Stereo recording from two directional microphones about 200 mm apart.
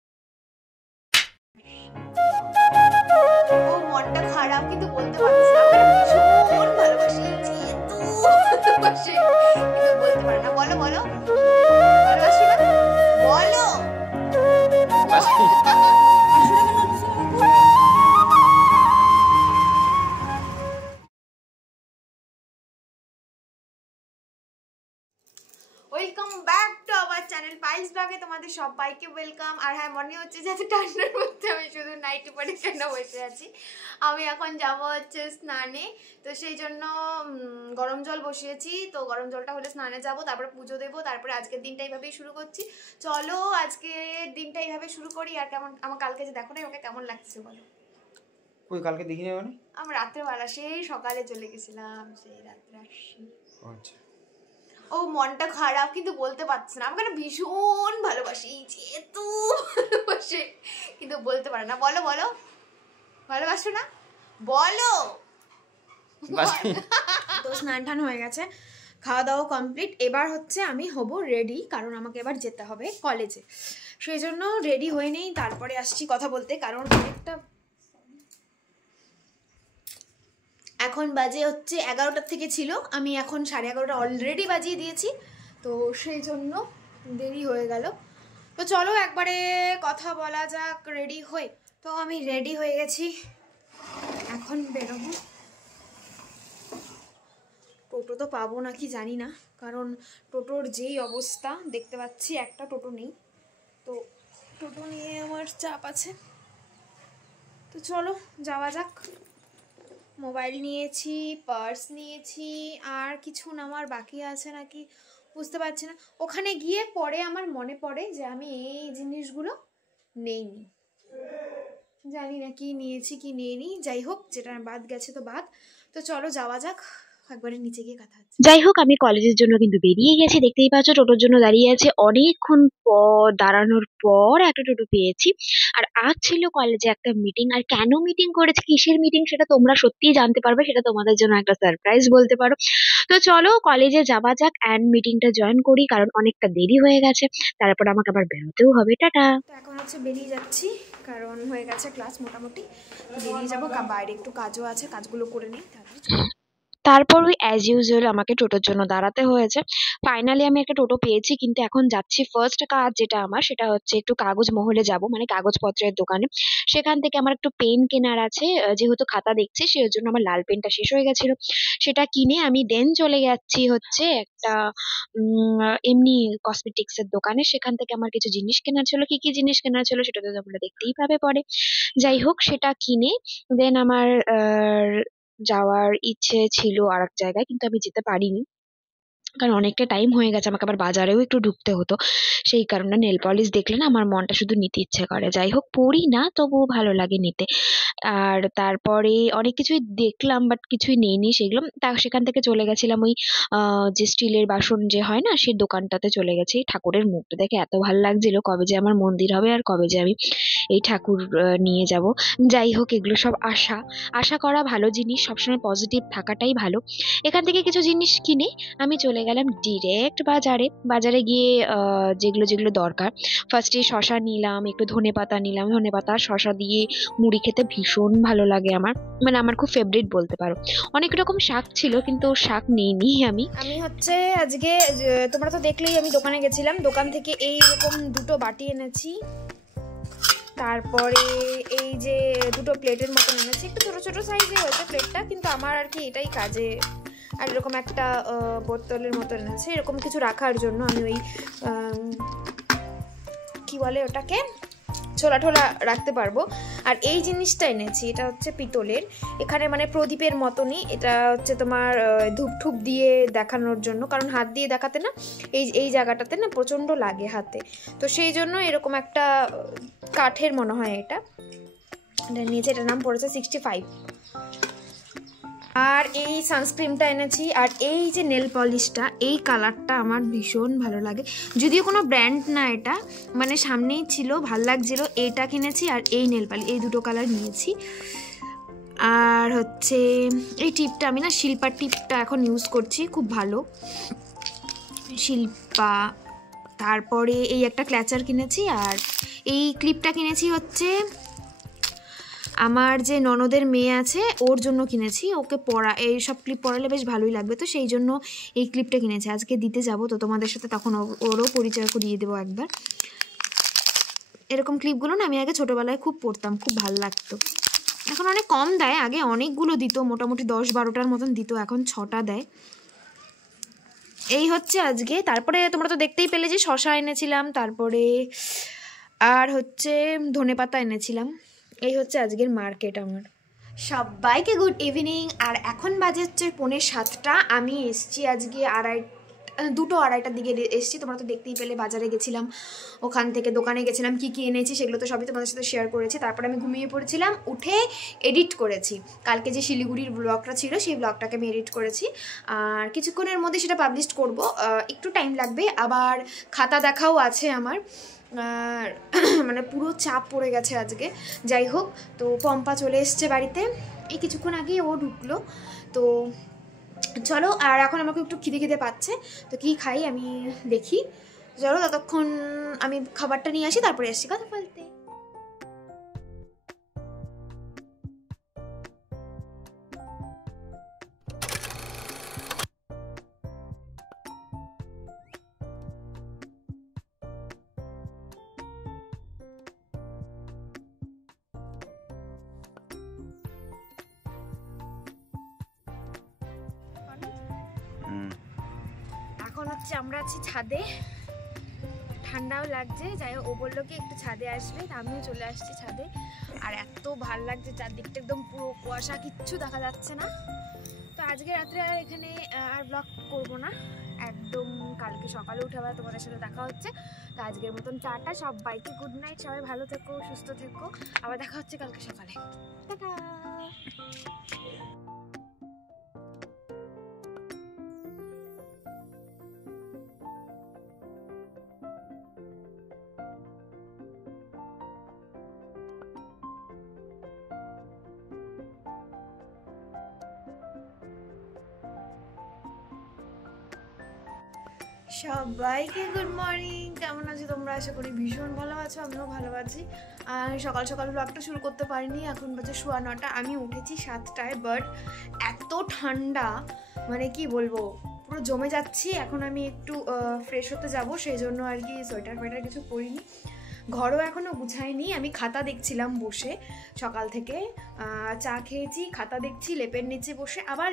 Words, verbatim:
ও মনটা খারাপ কিন্তু বলতে পারছিস না, ভীষণ ভালোবাসি, যেহেতু ভালোবাসি কিন্তু বলতে পারে না। বলো বলো ভালোবাসি না, বলো welcome back to our channel piles ব্লগে তোমাদের সবাইকে ওয়েলকাম। আর হ্যাঁ, মনে হচ্ছে যে ঠান্ডার মধ্যে আমি শুধু নাইটি পরে কেন বসে আছি। আমি এখন যাব হচ্ছে স্নানে, তো সেই জন্য গরম জল বসিয়েছি। তো গরম জলটা হলে স্নানে যাব, তারপরে পুজো দেবো, তারপরে আজকের দিনটা এইভাবেই শুরু করছি। চলো আজকের দিনটা এইভাবে শুরু করি। আর কেমন আমার কালকে যে দেখো না, ওকে কেমন লাগছে বলো? ওই কালকে দেখিনি মানে আমি রাত্রেবেলা সেই সকালে চলে গেছিলাম, সেই রাত্রে আসছি। আচ্ছা, ও মনটা খারাপ কিন্তু বলতে পারছে না, আমাকে ভীষণ ভালোবাসি, যেহেতু ভালোবাসে কিন্তু বলতে পারে না। বলো বলো ভালোবাসো না, বলো। তো স্নান টান হয়ে গেছে, খাওয়া দাওয়া কমপ্লিট। এবার হচ্ছে আমি হব রেডি, কারণ আমাকে এবার যেতে হবে কলেজে। সেই জন্য রেডি হয়ে নেই, তারপরে আসছি কথা বলতে। কারণ অনেকটা এখন বাজে হচ্ছে এগারোটার থেকে ছিল, আমি এখন সাড়ে এগারোটা অলরেডি বাজিয়ে দিয়েছি, তো সেই জন্য দেরি হয়ে গেল। তো চলো একবারে কথা বলা যাক রেডি হয়ে। তো আমি রেডি হয়ে গেছি, এখন বেরোবো। টোটো তো পাবো নাকি জানি না, কারণ টোটোর যেই অবস্থা দেখতে পাচ্ছি, একটা টোটো নেই, তো টোটো নিয়ে আমার চাপ আছে। তো চলো যাওয়া যাক। মোবাইল নিয়েছি, পার্স নিয়েছি, আর কিছু নামার বাকি আছে নাকি বুঝতে পারছি না। ওখানে গিয়ে পরে আমার মনে পড়ে যে আমি এই জিনিসগুলো নেইনি, জানি না কি নিয়েছি কি নেইনি। যাই হোক, যেটা বাদ গেছে তো বাদ। তো চলো যাওয়া যাক, একবারে নিচে গিয়ে কথা হচ্ছে। যাই হোক, আমি কলেজের জন্য কিন্তু বেরিয়ে গেছি, দেখতেই পাচ্ছ টোটোর জন্য দাঁড়িয়ে আছে। অনেকক্ষণ পর দাঁড়ানোর পর একটা টোটো পেয়েছি। আর আজ ছিল কলেজে একটা মিটিং। আর কেন মিটিং করেছে, কিসের মিটিং, সেটা তোমরা সত্যিই জানতে পারবে, সেটা তোমাদের জন্য একটা সারপ্রাইজ বলতে পারো। তো চলো কলেজে যাওয়া যাক অ্যান্ড মিটিংটা জয়েন করি, কারণ অনেকটা দেরি হয়ে গেছে, তারপর আমাকে আবার বেরোতেও হবে। টাটা। তো এখন হচ্ছে বেরিয়ে যাচ্ছি, কারণ হয়ে গেছে ক্লাস মোটামুটি, বেরিয়ে যাবো। বাইরে একটু কাজও আছে, কাজগুলো করে নিই। তারপর ওই অ্যাজ ইউজুয়াল আমাকে টোটোর জন্য দাঁড়াতে হয়েছে। ফাইনালি আমি একটা টোটো পেয়েছি, কিন্তু এখন যাচ্ছি ফার্স্ট কাজ যেটা আমার, সেটা হচ্ছে একটু কাগজ মহলে যাব, মানে কাগজপত্রের দোকানে। সেখান থেকে আমার একটু পেন কেনার আছে, যেহেতু খাতা দেখছি সেই জন্য আমার লাল পেনটা শেষ হয়ে গেছিলো, সেটা কিনে আমি দেন চলে যাচ্ছি হচ্ছে একটা এমনি কসমেটিক্সের দোকানে। সেখান থেকে আমার কিছু জিনিস কেনার ছিল, কি কি জিনিস কেনার ছিল সেটা তো তোমরা দেখতেই পাবে পরে। যাই হোক, সেটা কিনে দেন আমার যাওয়ার ইচ্ছে ছিল আর এক জায়গায়, কিন্তু আমি যেতে পারিনি, কারণ অনেকটা টাইম হয়ে গেছে, আমাকে আবার বাজারেও একটু ঢুকতে হতো। সেই কারণে নেল পলিশ দেখলে না আমার মনটা শুধু নিতে ইচ্ছে করে। যাই হোক, পরি না, তবুও ভালো লাগে নিতে। আর তারপরে অনেক কিছুই দেখলাম, বাট কিছুই নেইনি সেগুলো। তা সেখান থেকে চলে গেছিলাম ওই যে স্টিলের বাসন যে হয় না, সেই দোকানটাতে চলে গেছি। ঠাকুরের মুখটা দেখে এত ভালো লাগছিল, কবে যে আমার মন্দির হবে আর কবে যে আমি এই ঠাকুর নিয়ে যাব। যাই হোক, এগুলো সব আশা আশা করা ভালো জিনিস, সবসময় পজিটিভ থাকাটাই ভালো। এখান থেকে কিছু জিনিস কিনে আমি চলে গেলাম ডিরেক্ট বাজারে। বাজারে গিয়ে যেগুলো যেগুলো দরকার, ফার্স্টে শশা নিলাম, একটু ধনে পাতা নিলাম। ধনে পাতা শশা দিয়ে মুড়ি খেতে ভীষণ ভালো লাগে আমার, মানে আমার খুব ফেভারিট বলতে পারো। অনেক রকম শাক ছিল, কিন্তু শাক নিইনি আমি। আমি হচ্ছে আজকে তোমরা তো দেখলেই আমি দোকানে গেছিলাম, দোকান থেকে এইরকম দুটো বাটি এনেছি, তারপরে এই যে দুটো প্লেটের মতন এনেছি। একটু ছোটো ছোটো সাইজে হয়েছে প্লেটটা, কিন্তু আমার আর কি এটাই কাজে। আর এরকম একটা বোতলের মতো এনেছে, এরকম কিছু রাখার জন্য। আমি ওই কি বলে ওটাকে, ছোলা টোলা রাখতে পারবো। আর এই জিনিসটা এনেছি, এটা হচ্ছে পিতলের, এখানে মানে প্রদীপের মতনই, এটা হচ্ছে তোমার ধূপ ঠুপ দিয়ে দেখানোর জন্য, কারণ হাত দিয়ে দেখাতে না এই এই জায়গাটাতে না প্রচণ্ড লাগে হাতে, তো সেই জন্য এরকম একটা কাঠের মনে হয় এটা এটা নিয়েছে, এটার নাম পড়েছে সিক্সটি ফাইভ। আর এই সানস্ক্রিনটা এনেছি। আর এই যে নেল পলিশটা, এই কালারটা আমার ভীষণ ভালো লাগে, যদিও কোনো ব্র্যান্ড না, এটা মানে সামনেই ছিল, ভাল লাগছিল, এইটা কিনেছি। আর এই নেল পলিশ, এই দুটো কালার নিয়েছি। আর হচ্ছে এই টিপটা, আমি না শিল্পার টিপটা এখন ইউজ করছি, খুব ভালো শিল্পা। তারপরে এই একটা ক্ল্যাচার কিনেছি। আর এই ক্লিপটা কিনেছি হচ্ছে আমার যে ননদের মেয়ে আছে ওর জন্য কিনেছি, ওকে পরা এই সব ক্লিপ পরালে বেশ ভালোই লাগবে, তো সেই জন্য এই ক্লিপটা কিনেছি। আজকে দিতে যাব, তো তোমাদের সাথে তখন ওরও পরিচয় করিয়ে দেবো একবার। এরকম ক্লিপগুলো না আমি আগে ছোটোবেলায় খুব পরতাম, খুব ভালো লাগতো। এখন অনেক কম দেয়, আগে অনেকগুলো দিত, মোটামুটি দশ বারোটার মতন দিত, এখন ছটা দেয়। এই হচ্ছে আজকে। তারপরে তোমরা তো দেখতেই পেলে যে শশা এনেছিলাম, তারপরে আর হচ্ছে ধনেপাতা এনেছিলাম। এই হচ্ছে আজকের মার্কেট আমার। সবাইকে গুড ইভিনিং। আর এখন বাজে হচ্ছে পৌনে সাতটা। আমি এসছি আজকে আড়াই দুটো আড়াইটার দিকে এসছি, তোমরা তো দেখতেই পেলে বাজারে গেছিলাম, ওখান থেকে দোকানে গেছিলাম, কি কি এনেছি সেগুলো তো সবই তোমাদের সাথে শেয়ার করেছি। তারপরে আমি ঘুমিয়ে পড়েছিলাম, উঠে এডিট করেছি কালকে যে শিলিগুড়ির ব্লগটা ছিল, সেই ব্লগটাকে আমি এডিট করেছি। আর কিছুক্ষণের মধ্যে সেটা পাবলিশ করব, একটু টাইম লাগবে। আবার খাতা দেখাও আছে আমার, আর মানে পুরো চাপ পড়ে গেছে আজকে। যাই হোক, তো পম্পা চলে এসছে বাড়িতে, এই কিছুক্ষণ আগেই ও ঢুকলো। তো চলো, আর এখন আমাকে একটু খিদে খিদে পাচ্ছে, তো কি খাই আমি দেখি। চলো ততক্ষণ আমি খাবারটা নিয়ে আসি, তারপরে আসছি কথা বলতে। এখন হচ্ছে আমরা আছি ছাদে, ঠান্ডাও লাগছে। যাই হোক, ও বললো কি একটু ছাদে আসবে, আমিও চলে আসছি ছাদে। আর এত ভাল লাগছে, চারদিকটা একদম পুরো কুয়াশা, কিচ্ছু দেখা যাচ্ছে না। তো আজকে রাত্রে আর এখানে আর ব্লগ করবো না, একদম কালকে সকালে উঠে আবার তোমাদের সাথে দেখা হচ্ছে। তো আজকের মতন টাটা, সবাইকে গুড নাইট, সবাই ভালো থেকো, সুস্থ থেকো, আবার দেখা হচ্ছে কালকে সকালে, টাটা। সবাইকে গুড মর্নিং। কেমন আছো তোমরা? আশা করি ভীষণ ভালো আছো, আমিও ভালো আছি। আর সকাল সকাল ব্লগটা শুরু করতে পারিনি, এখন বাজে সোয়া নটা। আমি উঠেছি সাতটায়, বাট এত ঠান্ডা মানে কি বলবো, পুরো জমে যাচ্ছি। এখন আমি একটু ফ্রেশ হতে যাব, সেই জন্য আর কি সোয়েটার ফোয়েটার কিছু পরিনি, ঘরও এখনও গুছাইনি। আমি খাতা দেখছিলাম বসে, সকাল থেকে চা খেয়েছি, খাতা দেখছি লেপের নিচে বসে। আবার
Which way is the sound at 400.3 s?
5° left (ahead or behind).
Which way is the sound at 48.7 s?
5° right (ahead or behind).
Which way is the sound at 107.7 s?
5° right (ahead or behind).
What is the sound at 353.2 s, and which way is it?
Speech, centre (ahead or behind).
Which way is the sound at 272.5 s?
5° left (ahead or behind).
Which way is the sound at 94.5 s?
10° left (ahead or behind).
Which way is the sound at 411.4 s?
25° left (ahead or behind).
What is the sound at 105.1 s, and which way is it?
A woman's voice, 5° right (ahead or behind).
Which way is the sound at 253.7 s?
Centre (ahead or behind).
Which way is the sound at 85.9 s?
10° right (ahead or behind).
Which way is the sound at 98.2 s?
5° left (ahead or behind).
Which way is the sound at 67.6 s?
Centre (ahead or behind).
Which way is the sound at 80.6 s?
Centre (ahead or behind).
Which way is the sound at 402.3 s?
Centre (ahead or behind).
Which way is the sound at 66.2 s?
15° left (ahead or behind).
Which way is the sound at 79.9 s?
Centre (ahead or behind).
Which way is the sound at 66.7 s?
15° left (ahead or behind).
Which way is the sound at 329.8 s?
Centre (ahead or behind).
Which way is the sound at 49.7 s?
10° left (ahead or behind).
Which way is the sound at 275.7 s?
5° left (ahead or behind).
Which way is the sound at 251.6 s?
5° left (ahead or behind).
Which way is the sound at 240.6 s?
5° left (ahead or behind).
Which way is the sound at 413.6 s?
10° left (ahead or behind).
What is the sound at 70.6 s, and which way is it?
A woman's voice, 10° left (ahead or behind).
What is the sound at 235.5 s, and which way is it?
Speech, 5° left (ahead or behind).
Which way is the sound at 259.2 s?
10° left (ahead or behind).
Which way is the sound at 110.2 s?
5° right (ahead or behind).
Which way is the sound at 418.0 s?
10° right (ahead or behind).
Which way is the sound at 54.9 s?
15° left (ahead or behind).